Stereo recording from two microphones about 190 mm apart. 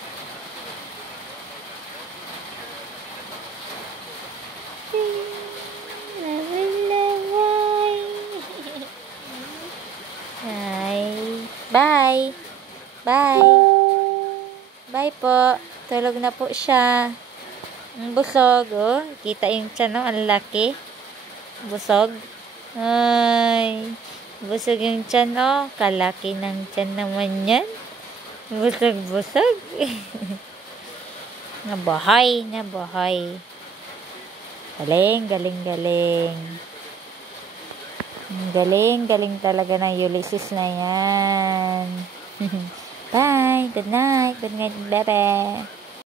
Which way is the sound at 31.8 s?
Centre (ahead or behind).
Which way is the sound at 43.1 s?
15° right (ahead or behind).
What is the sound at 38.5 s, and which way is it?
Speech, 15° right (ahead or behind).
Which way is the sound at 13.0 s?
10° right (ahead or behind).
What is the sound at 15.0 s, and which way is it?
Speech, 10° right (ahead or behind).